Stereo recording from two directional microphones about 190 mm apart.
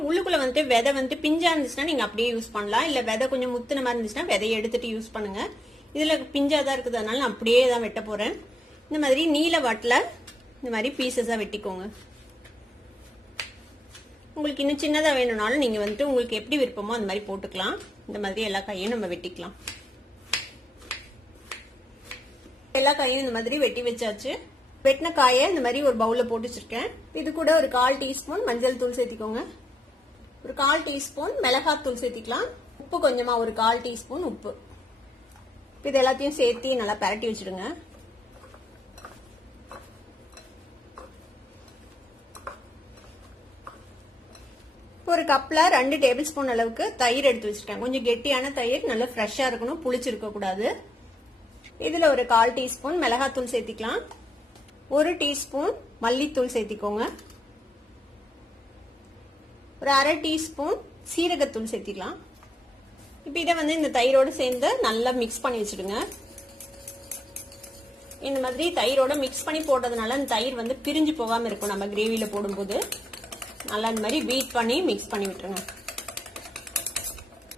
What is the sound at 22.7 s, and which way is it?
A woman's voice, 15° left (ahead or behind).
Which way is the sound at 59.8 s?
5° left (ahead or behind).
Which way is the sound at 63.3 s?
Centre (ahead or behind).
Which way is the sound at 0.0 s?
Centre (ahead or behind).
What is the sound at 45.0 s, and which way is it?
A woman's voice, 10° left (ahead or behind).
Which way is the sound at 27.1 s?
15° left (ahead or behind).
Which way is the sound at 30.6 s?
20° left (ahead or behind).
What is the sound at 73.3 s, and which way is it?
Computer keyboard, centre (ahead or behind).